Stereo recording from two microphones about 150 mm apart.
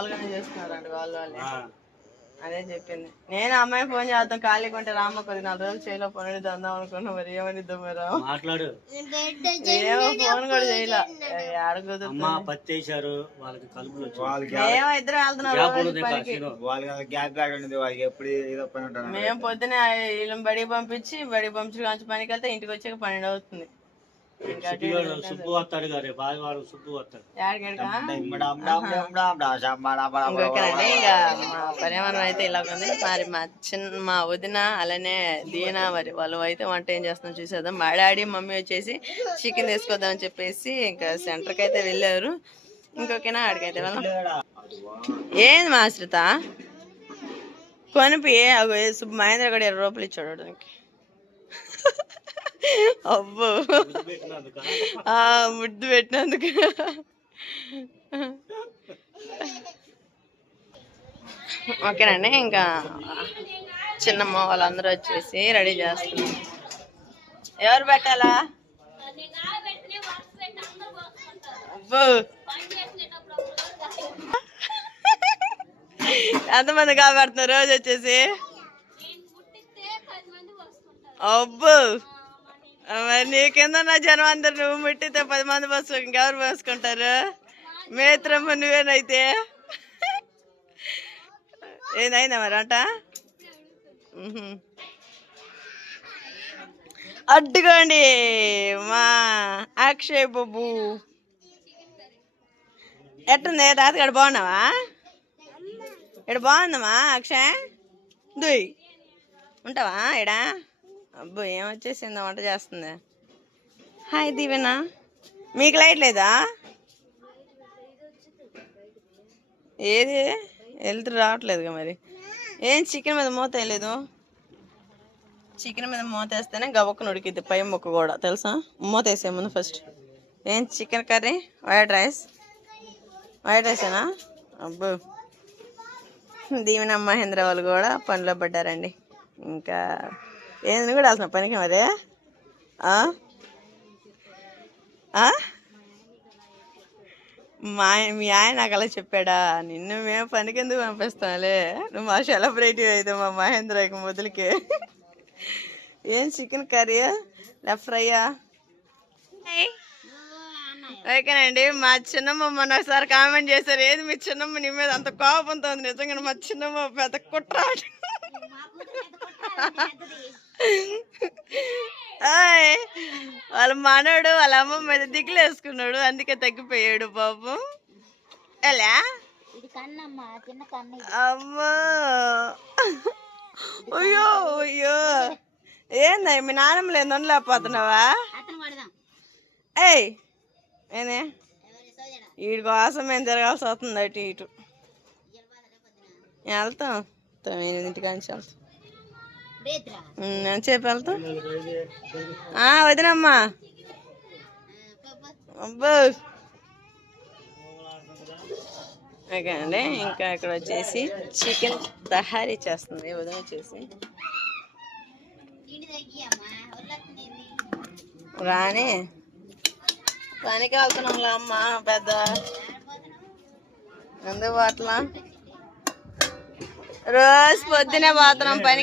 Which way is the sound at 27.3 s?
10° left (ahead or behind).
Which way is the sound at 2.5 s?
10° left (ahead or behind).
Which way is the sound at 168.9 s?
10° left (ahead or behind).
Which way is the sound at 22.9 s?
10° left (ahead or behind).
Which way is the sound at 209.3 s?
Centre (ahead or behind).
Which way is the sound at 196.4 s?
15° right (ahead or behind).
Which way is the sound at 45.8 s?
5° right (ahead or behind).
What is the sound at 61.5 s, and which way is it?
Cat, centre (ahead or behind).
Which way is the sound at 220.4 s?
35° left (ahead or behind).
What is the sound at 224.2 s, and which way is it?
Speech, 30° left (ahead or behind).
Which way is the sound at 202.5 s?
10° right (ahead or behind).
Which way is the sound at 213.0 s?
30° left (ahead or behind).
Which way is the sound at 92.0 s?
15° right (ahead or behind).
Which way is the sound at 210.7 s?
35° left (ahead or behind).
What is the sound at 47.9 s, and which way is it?
Speech, 15° right (ahead or behind).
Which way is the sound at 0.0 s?
10° left (ahead or behind).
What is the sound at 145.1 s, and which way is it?
Speech, 15° right (ahead or behind).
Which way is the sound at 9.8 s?
10° left (ahead or behind).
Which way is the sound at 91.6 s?
5° right (ahead or behind).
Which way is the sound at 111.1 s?
15° right (ahead or behind).